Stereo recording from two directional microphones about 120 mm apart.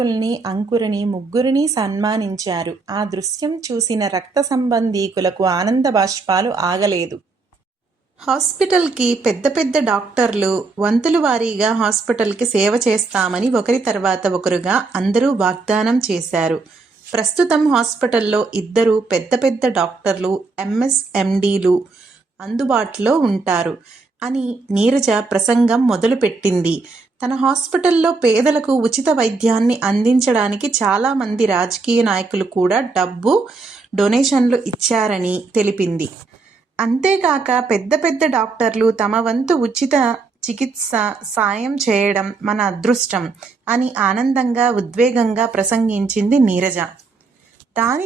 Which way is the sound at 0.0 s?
30° right (ahead or behind).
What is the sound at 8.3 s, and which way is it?
A woman's voice, 5° right (ahead or behind).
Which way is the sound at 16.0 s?
5° right (ahead or behind).